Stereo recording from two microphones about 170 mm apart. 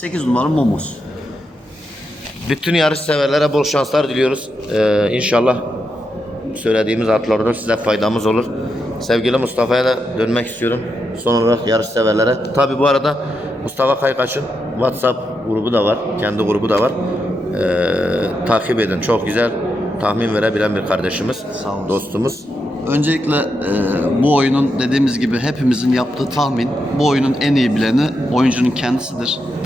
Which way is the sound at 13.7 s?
10° right (ahead or behind).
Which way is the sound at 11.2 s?
15° right (ahead or behind).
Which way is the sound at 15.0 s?
10° right (ahead or behind).